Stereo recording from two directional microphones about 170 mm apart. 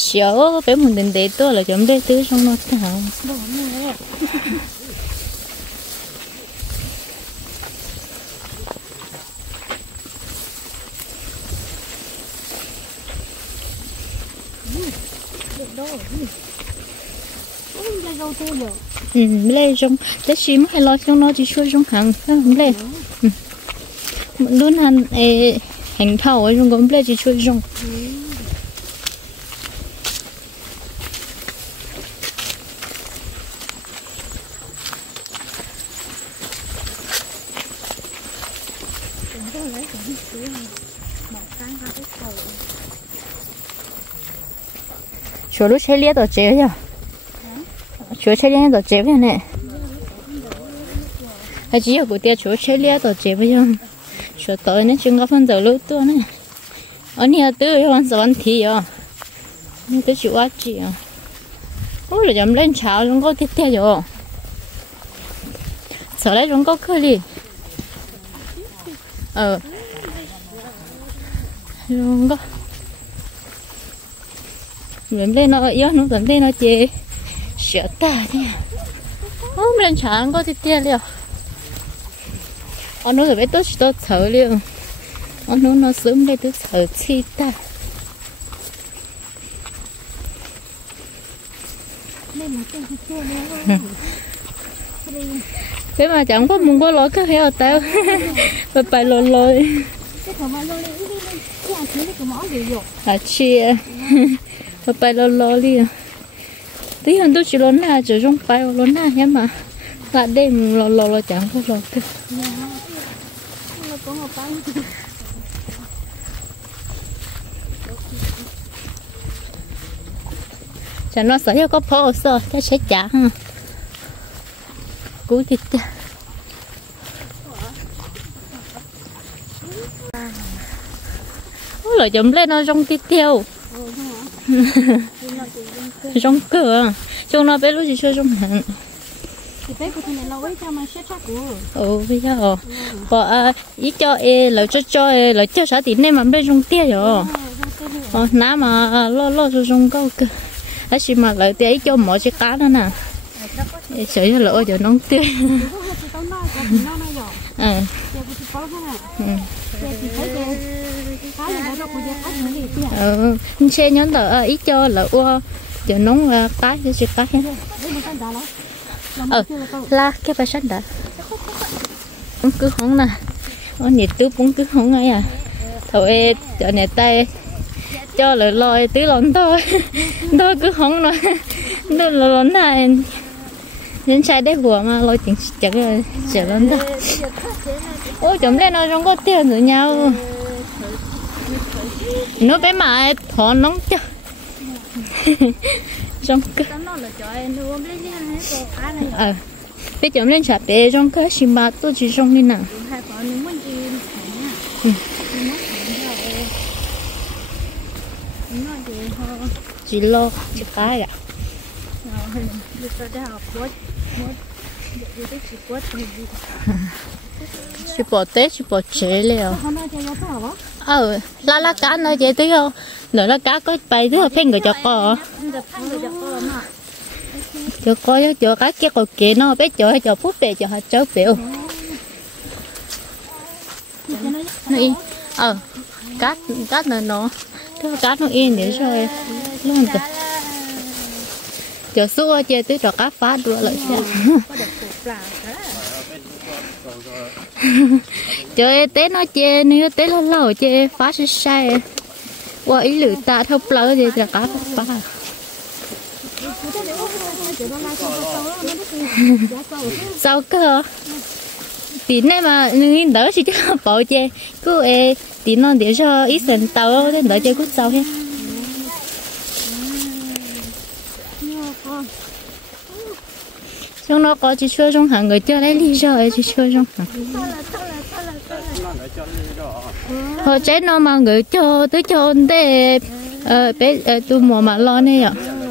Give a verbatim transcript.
xíu bé một đến đấy tôi là chấm đây tứ trong nó thảo ừ lên trong cái xím hay lo trong nó chỉ xuôi trong hàng không lên luôn hành hành thảo ở trong cũng lên chỉ xuôi trong chỗ lúc chơi lia tàu chế nhở chỗ chơi lia tàu chế vậy nè hay chỉ ở của tia chỗ chơi lia tàu chế vậy không chỗ tới nó chừng có phân giờ lâu tua nè ở nhà tư cho anh sợ anh thì à nhưng cái chịu ác chị à ôi là dám lên cháo chúng có tiếp theo rồi sợ lấy chúng có khơi đi ờ chúng có mình lên nó yếu nó vẫn lên nó chê sợ ta thế không lên chán có tiếp theo liền ông nói là bé tốt chỉ tốt thở liền ông nói nó sớm đây tôi thở chi ta thế mà chẳng có muốn có lối cái heo tao phải phải lôi lôi là chia phải phải lôi lôi đi tí hơn tôi chỉ lớn nào chỉ trong phải lớn nào nhé mà là đêm lôi lôi là chẳng có lôi cái chẳng nó sợ có phô sợ chắc sẽ trả ha cú thịt ôi lời chấm lên nó trong tiếp theo trong cửa trong nó bé lúc gì chơi trong hàng ừ bây giờ bỏ ý cho e lời cho cho e lời cho xã tiền nên mà bên trong tia rồi ờ ná mà lo lo cho trong câu cơ ấy chỉ mà lời tia cho mỗi chiếc cá nữa nè sợi cho lỡ cho nóng tươi à ừ xe nhón tờ ý cho lỡ cho nóng cá cho chiếc cá hết ờ la cái bài sách đã cũng cứ không nè con nhiệt tứ cũng cứ không ngay à thôi cho này tay cho lại lòi tứ lon thôi thôi cứ không nữa nó lon này những trái đấy của mà lòi tiếng chả cái chả lon đâu ôi chấm lên nó không có tiền nữa nhau nó bé mà thọ nóng chứ trong cái ờ bây giờ lên chả bé trong cái xin bà tôi chỉ trong đi nào chỉ lo chỉ cái à chỉ bỏ tết chỉ bỏ chế liền ờ lá lá cá nó chế tí không nữa lá cá có bay thứ phèn người cho co cho coi cho cá kia còn kia nó bé cho cho phút về cho hạt cháo biểu này ờ cá cá này nó thứ cá nó yên để rồi luôn rồi cho xua chơi tới trò cá phá đua lại chơi tết nó chơi nếu tết lâu lâu chơi phá sai sai qua ý lử ta thâu lỡ thì trò cá phá sao cơ tí này mà nhưng đỡ chỉ cho bỏ chơi cứ e tí nó để cho ít phần tàu để đỡ chơi cút sau hết trong nó có chỉ chơi trong hàng người chơi lấy lý do chỉ chơi trong hàng họ chết nó mà người chơi tới chơi để bé tôi mùa mà lo này ạ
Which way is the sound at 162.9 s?
50° left (ahead or behind).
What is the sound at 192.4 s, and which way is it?
Speech, 45° left (ahead or behind).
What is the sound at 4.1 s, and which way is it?
Speech, 30° left (ahead or behind).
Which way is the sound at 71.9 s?
20° left (ahead or behind).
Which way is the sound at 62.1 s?
40° left (ahead or behind).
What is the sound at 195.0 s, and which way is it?
Speech, 40° left (ahead or behind).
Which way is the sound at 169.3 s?
30° left (ahead or behind).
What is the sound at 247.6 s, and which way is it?
Speech, 50° left (ahead or behind).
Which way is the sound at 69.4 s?
25° left (ahead or behind).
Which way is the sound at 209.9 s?
50° left (ahead or behind).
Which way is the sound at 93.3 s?
35° left (ahead or behind).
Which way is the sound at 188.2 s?
55° left (ahead or behind).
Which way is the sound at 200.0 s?
55° left (ahead or behind).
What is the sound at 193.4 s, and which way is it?
Speech, 45° left (ahead or behind).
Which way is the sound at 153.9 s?
45° left (ahead or behind).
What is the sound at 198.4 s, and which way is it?
Speech, 50° left (ahead or behind).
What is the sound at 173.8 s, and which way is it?
Speech, 40° left (ahead or behind).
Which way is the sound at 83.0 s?
50° left (ahead or behind).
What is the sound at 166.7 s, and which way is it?
Speech, 45° left (ahead or behind).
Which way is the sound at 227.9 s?
50° left (ahead or behind).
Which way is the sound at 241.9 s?
50° left (ahead or behind).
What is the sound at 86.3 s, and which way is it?
Speech, 45° left (ahead or behind).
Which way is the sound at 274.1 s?
50° left (ahead or behind).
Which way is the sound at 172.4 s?
15° left (ahead or behind).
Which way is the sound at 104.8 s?
60° left (ahead or behind).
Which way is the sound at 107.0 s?
55° left (ahead or behind).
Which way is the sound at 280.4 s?
55° left (ahead or behind).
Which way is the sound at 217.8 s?
20° left (ahead or behind).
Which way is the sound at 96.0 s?
60° left (ahead or behind).